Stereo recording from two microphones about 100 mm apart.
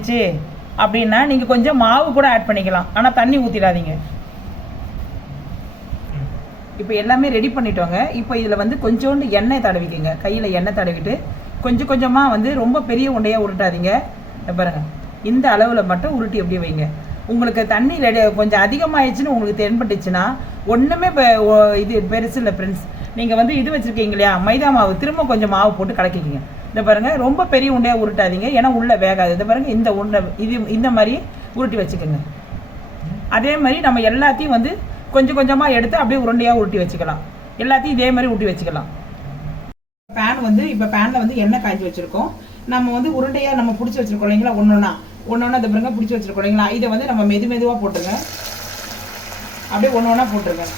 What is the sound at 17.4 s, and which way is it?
A woman's voice, 25° left (ahead or behind).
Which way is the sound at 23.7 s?
25° left (ahead or behind).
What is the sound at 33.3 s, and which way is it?
A woman's voice, 25° left (ahead or behind).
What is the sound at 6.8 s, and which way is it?
A woman's voice, 25° left (ahead or behind).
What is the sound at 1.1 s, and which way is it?
A woman's voice, 25° left (ahead or behind).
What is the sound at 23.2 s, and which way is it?
Speech, 10° left (ahead or behind).